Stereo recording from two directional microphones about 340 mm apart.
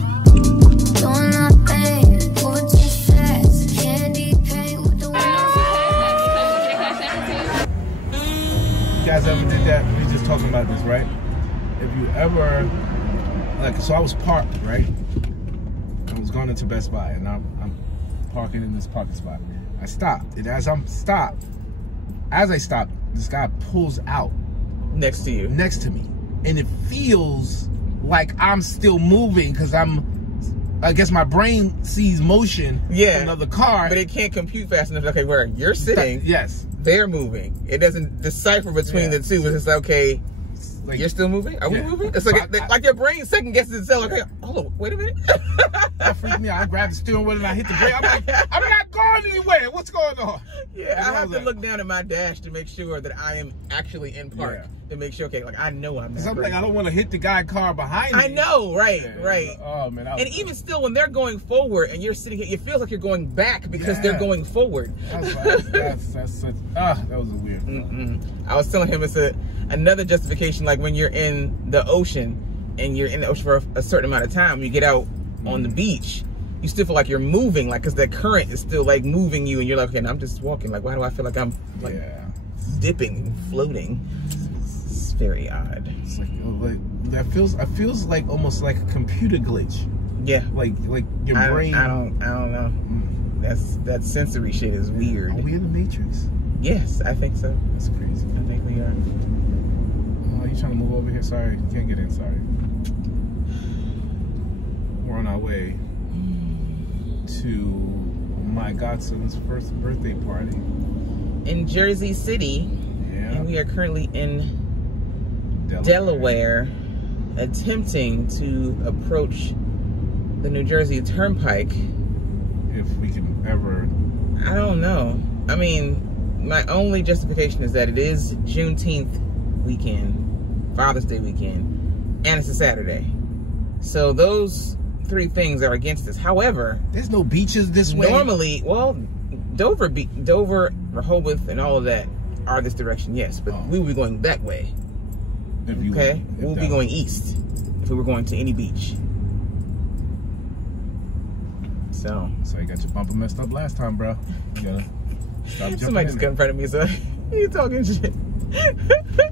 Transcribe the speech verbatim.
You guys ever did that? We were just talking about this, right? If you ever, like, so I was parked, right? I was going into Best Buy, and I'm, I'm parking in this parking spot. I stopped, and as I'm stopped, as I stopped, this guy pulls out next to you, next to me, and it feels like I'm still moving because I'm. I guess my brain sees motion yeah, in another car, but it can't compute fast enough. Okay, where you're sitting, that, yes, they're moving. It doesn't decipher between yeah. the two. It's like, okay, like, you're still moving. Are yeah. we moving? It's like I, I, like your brain second guesses itself. Like, oh, wait a minute. That freaked me out. I grabbed the steering wheel and I hit the brake. I'm like, I'm not going anywhere. What's going on? Yeah, and I have to like, look down at my dash to make sure that I am actually in park. Yeah. To make sure, okay, like I know I'm not. I'm like, I don't want to hit the guy car behind me. I know, right, yeah, right. Oh man. And even funny. Still, when they're going forward and you're sitting here, it feels like you're going back because yeah. they're going forward. That's that's, that's, that's such. Ah, that was a weird. Mm-mm. I was telling him it's a another justification, like when you're in the ocean and you're in the ocean for a, a certain amount of time, you get out mm. on the beach. You still feel like you're moving, like because the current is still like moving you, and you're like, okay, now I'm just walking. Like, why do I feel like I'm like yeah. dipping, floating? Very odd. It's like, like that feels. It feels like almost like a computer glitch. Yeah, like like your I brain. I don't. I don't know. Mm. That's that sensory shit is weird. Are we in the Matrix? Yes, I think so. That's crazy. I think we are. Oh, you trying to move over here? Sorry, can't get in. Sorry. We're on our way to my godson's first birthday party in Jersey City, yeah. and we are currently in Delaware, attempting to approach the New Jersey Turnpike. If we can ever. I don't know. I mean, my only justification is that it is Juneteenth weekend, Father's Day weekend, and it's a Saturday. So those three things are against us. However, there's no beaches this way. Normally, well, Dover, Be Dover, Rehoboth, and all of that are this direction, yes, but oh. we will be going that way. You, okay, we'll be going east if we were going to any beach. So, so you got your bumper messed up last time, bro. You gotta stop jumping. Somebody just got in front of me, so you talking shit.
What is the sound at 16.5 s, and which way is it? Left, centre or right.
Speech, centre.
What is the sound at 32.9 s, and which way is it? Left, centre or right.
Speech, centre.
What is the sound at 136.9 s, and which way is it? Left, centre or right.
Speech, centre.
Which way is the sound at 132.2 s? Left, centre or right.
Centre.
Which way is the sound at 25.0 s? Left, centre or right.
Centre.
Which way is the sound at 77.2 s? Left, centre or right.
Centre.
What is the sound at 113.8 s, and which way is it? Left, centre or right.
Vehicle, centre.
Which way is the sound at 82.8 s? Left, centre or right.
Centre.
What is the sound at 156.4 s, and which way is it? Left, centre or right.
Speech, centre.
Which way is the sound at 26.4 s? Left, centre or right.
Centre.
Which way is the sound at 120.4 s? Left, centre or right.
Centre.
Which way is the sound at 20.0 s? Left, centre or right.
Centre.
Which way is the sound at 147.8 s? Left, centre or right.
Centre.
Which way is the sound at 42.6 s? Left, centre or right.
Centre.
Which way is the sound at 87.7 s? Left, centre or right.
Centre.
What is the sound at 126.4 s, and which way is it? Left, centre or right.
Speech, centre.